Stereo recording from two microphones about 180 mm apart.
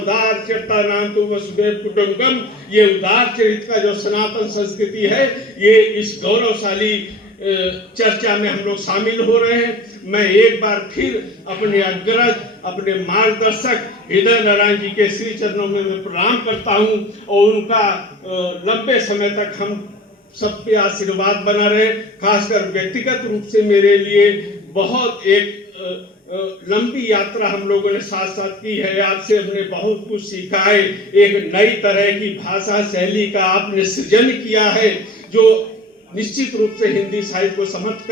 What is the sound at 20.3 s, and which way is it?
A man's voice, 55° left (ahead or behind).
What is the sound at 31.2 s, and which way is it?
A man's voice, 50° left (ahead or behind).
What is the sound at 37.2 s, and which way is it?
A man's voice, 50° left (ahead or behind).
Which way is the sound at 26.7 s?
50° left (ahead or behind).